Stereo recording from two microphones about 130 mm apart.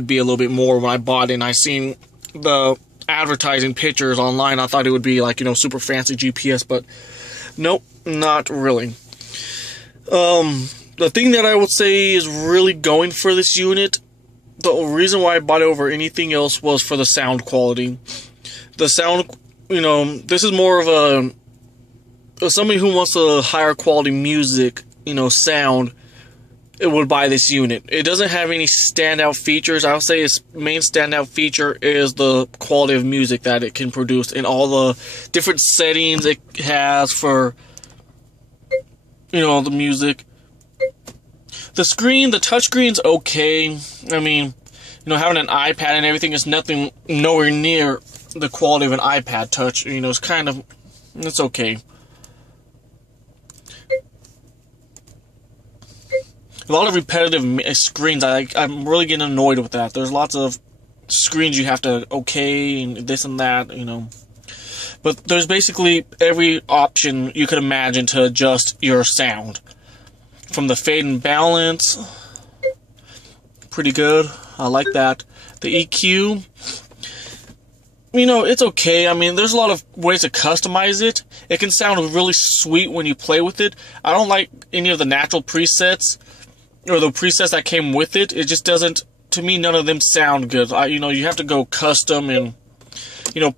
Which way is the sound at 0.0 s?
Centre (ahead or behind).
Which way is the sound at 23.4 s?
10° right (ahead or behind).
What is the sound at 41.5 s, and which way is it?
Speech, 15° right (ahead or behind).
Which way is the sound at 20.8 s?
15° right (ahead or behind).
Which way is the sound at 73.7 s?
15° right (ahead or behind).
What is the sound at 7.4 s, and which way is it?
Speech, 5° right (ahead or behind).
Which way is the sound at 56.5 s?
10° right (ahead or behind).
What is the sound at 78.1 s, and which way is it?
Speech, 10° right (ahead or behind).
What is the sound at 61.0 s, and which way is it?
Speech, 5° right (ahead or behind).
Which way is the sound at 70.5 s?
5° right (ahead or behind).